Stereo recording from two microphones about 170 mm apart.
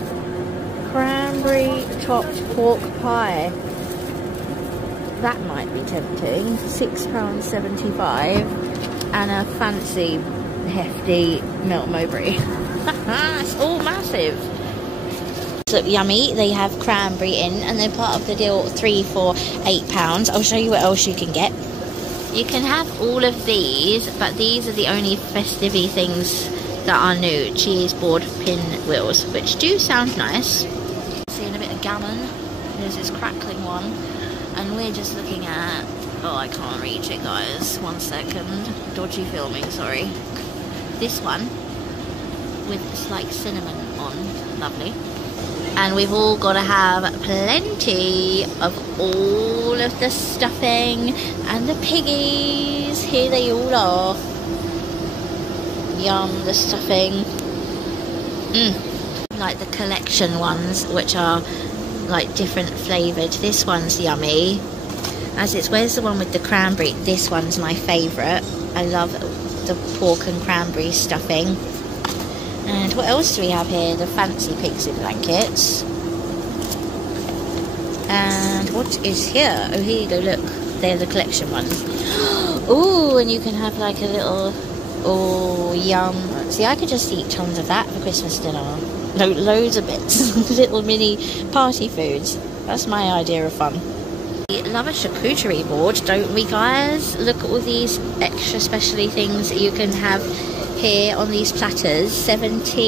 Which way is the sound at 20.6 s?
Centre (ahead or behind).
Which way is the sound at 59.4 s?
5° left (ahead or behind).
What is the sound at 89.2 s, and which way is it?
Speech, 5° left (ahead or behind).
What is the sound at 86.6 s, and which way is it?
Speech, 5° left (ahead or behind).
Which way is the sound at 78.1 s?
15° left (ahead or behind).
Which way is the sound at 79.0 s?
15° left (ahead or behind).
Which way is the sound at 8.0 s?
15° right (ahead or behind).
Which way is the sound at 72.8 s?
10° left (ahead or behind).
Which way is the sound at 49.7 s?
10° left (ahead or behind).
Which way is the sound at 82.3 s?
15° left (ahead or behind).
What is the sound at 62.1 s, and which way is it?
A woman's voice, centre (ahead or behind).